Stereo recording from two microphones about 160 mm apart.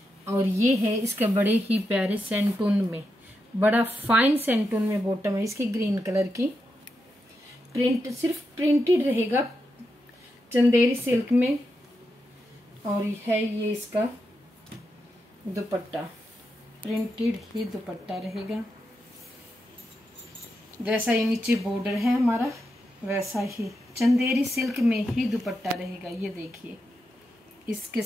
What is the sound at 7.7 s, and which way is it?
Speech, 20° right (ahead or behind).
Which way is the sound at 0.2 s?
15° right (ahead or behind).